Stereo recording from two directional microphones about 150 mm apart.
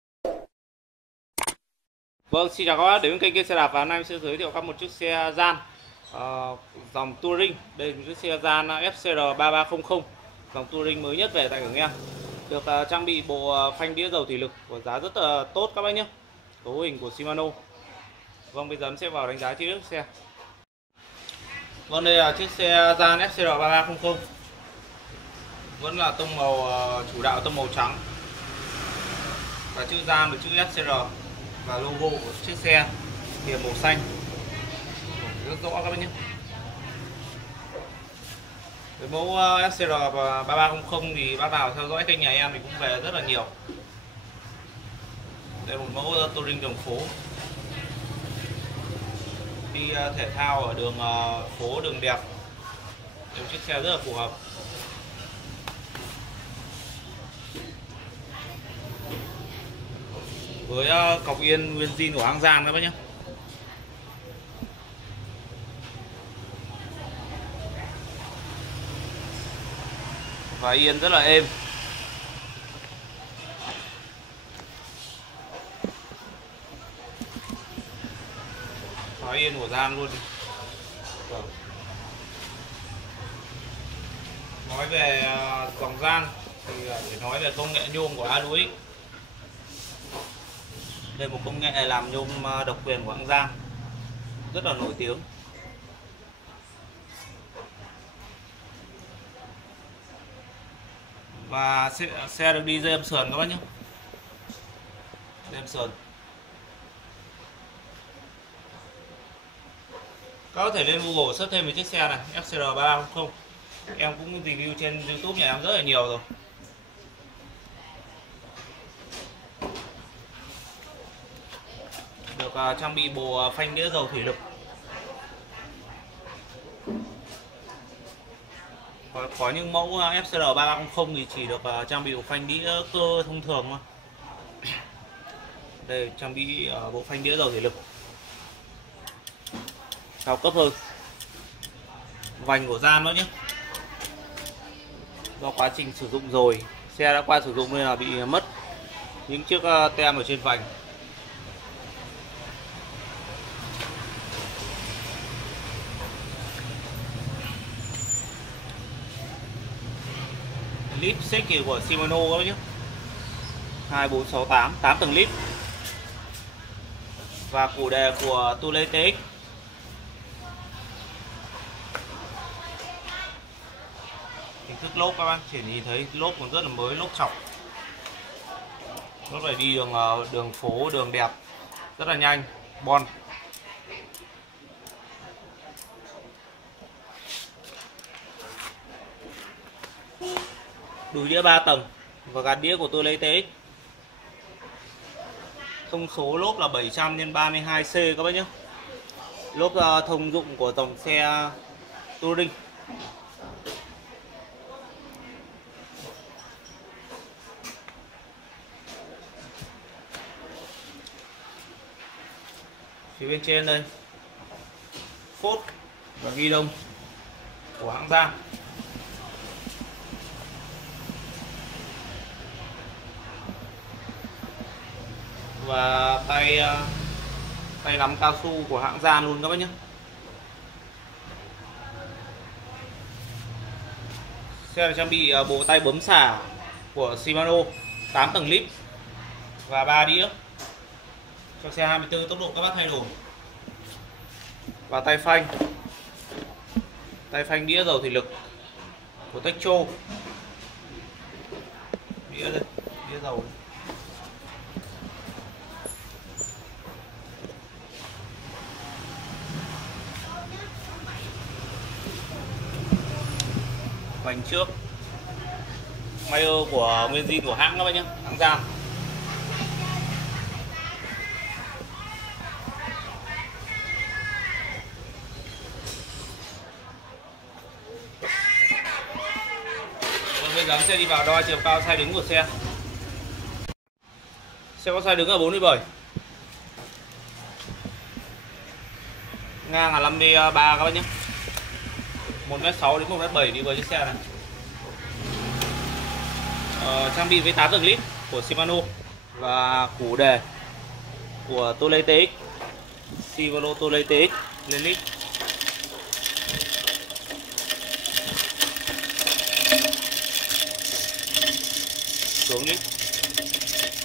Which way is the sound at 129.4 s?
10° right (ahead or behind).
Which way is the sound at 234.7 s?
5° right (ahead or behind).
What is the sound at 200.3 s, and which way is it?
Speech, 15° right (ahead or behind).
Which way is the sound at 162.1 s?
10° right (ahead or behind).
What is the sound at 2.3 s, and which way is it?
Speech, centre (ahead or behind).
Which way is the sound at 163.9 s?
5° right (ahead or behind).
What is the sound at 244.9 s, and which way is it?
Mantra, 5° right (ahead or behind).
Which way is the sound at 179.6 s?
10° right (ahead or behind).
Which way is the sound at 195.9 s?
15° right (ahead or behind).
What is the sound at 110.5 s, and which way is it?
Speech, 5° right (ahead or behind).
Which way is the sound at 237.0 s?
5° right (ahead or behind).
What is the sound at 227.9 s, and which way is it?
Speech, 10° right (ahead or behind).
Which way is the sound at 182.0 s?
15° right (ahead or behind).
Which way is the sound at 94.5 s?
10° right (ahead or behind).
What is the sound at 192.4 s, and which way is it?
Speech, 10° right (ahead or behind).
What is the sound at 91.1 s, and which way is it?
Speech, 5° right (ahead or behind).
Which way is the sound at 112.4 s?
5° right (ahead or behind).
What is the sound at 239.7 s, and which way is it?
Speech, 10° right (ahead or behind).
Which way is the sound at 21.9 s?
Centre (ahead or behind).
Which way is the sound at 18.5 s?
Centre (ahead or behind).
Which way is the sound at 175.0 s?
20° right (ahead or behind).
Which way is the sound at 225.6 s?
5° right (ahead or behind).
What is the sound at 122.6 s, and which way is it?
Speech, 10° right (ahead or behind).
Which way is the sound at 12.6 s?
10° right (ahead or behind).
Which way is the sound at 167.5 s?
10° right (ahead or behind).